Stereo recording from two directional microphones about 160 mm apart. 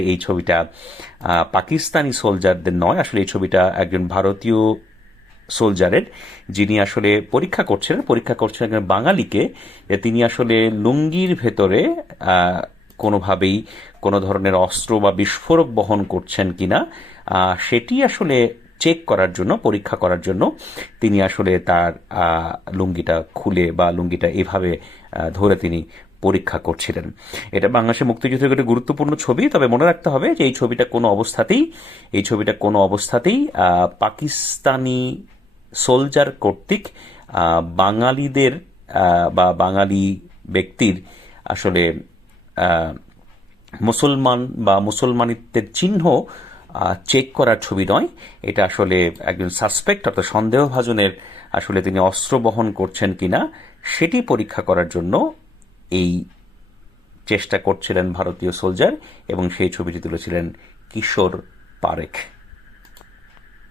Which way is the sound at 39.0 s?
30° right (ahead or behind).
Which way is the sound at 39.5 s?
10° right (ahead or behind).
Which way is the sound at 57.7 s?
15° right (ahead or behind).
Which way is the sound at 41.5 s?
20° right (ahead or behind).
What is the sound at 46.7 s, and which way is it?
Speech, 30° right (ahead or behind).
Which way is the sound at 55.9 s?
30° left (ahead or behind).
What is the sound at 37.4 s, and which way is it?
Speech, 30° right (ahead or behind).